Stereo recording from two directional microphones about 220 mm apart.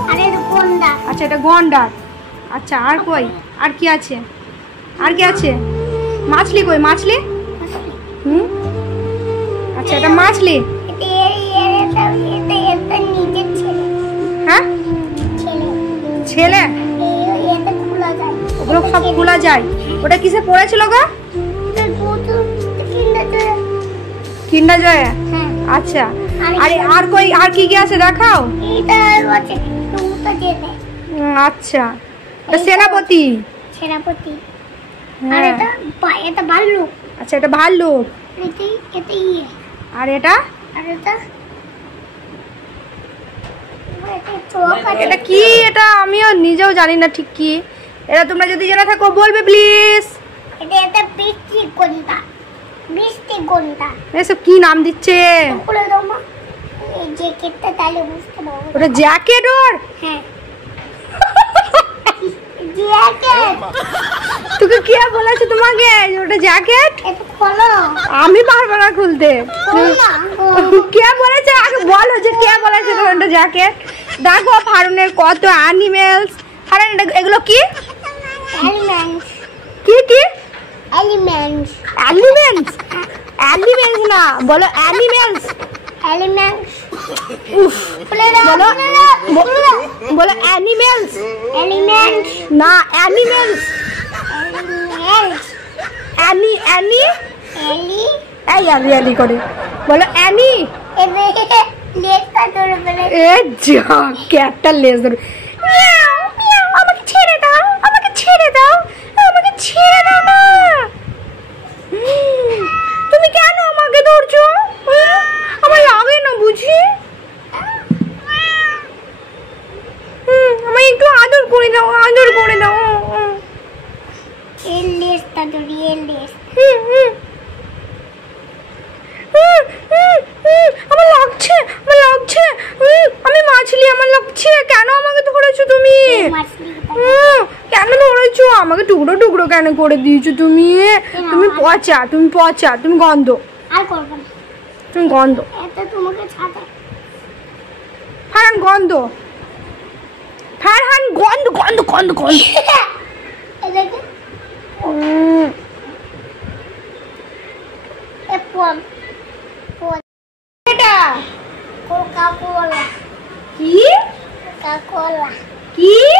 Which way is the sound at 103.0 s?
5° left (ahead or behind).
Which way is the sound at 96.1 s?
10° left (ahead or behind).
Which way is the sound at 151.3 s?
5° right (ahead or behind).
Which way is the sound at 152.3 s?
20° left (ahead or behind).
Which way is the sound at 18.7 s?
15° left (ahead or behind).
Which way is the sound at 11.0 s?
30° left (ahead or behind).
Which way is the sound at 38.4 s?
50° left (ahead or behind).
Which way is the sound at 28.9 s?
40° left (ahead or behind).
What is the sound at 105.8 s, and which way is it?
Cat, 10° left (ahead or behind).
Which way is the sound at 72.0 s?
15° left (ahead or behind).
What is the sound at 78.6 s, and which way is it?
A child's voice, 10° left (ahead or behind).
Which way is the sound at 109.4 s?
Centre (ahead or behind).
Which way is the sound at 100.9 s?
20° left (ahead or behind).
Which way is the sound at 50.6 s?
40° left (ahead or behind).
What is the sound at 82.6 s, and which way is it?
Speech, centre (ahead or behind).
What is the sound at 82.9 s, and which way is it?
Speech, 10° left (ahead or behind).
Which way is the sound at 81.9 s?
10° left (ahead or behind).